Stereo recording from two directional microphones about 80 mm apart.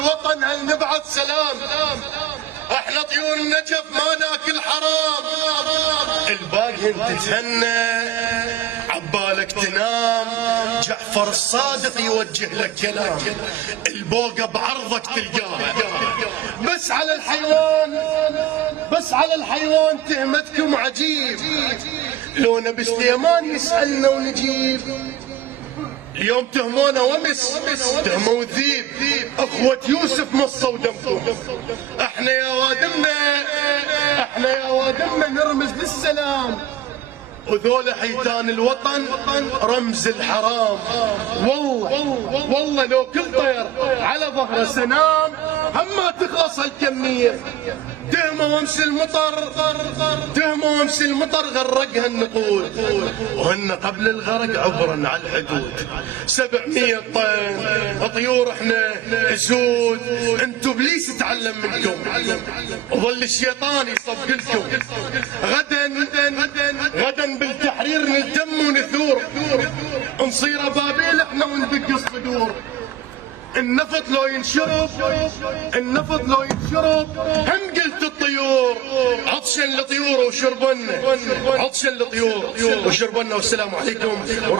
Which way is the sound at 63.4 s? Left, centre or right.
Right.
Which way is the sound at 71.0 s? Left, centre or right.
Right.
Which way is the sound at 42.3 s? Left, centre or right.
Right.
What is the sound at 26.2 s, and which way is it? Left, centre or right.
A man's voice, right.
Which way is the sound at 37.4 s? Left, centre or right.
Right.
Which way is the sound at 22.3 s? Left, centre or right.
Right.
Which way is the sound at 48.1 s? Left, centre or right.
Right.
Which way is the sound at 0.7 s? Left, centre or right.
Right.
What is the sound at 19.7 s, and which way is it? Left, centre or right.
A man's voice, right.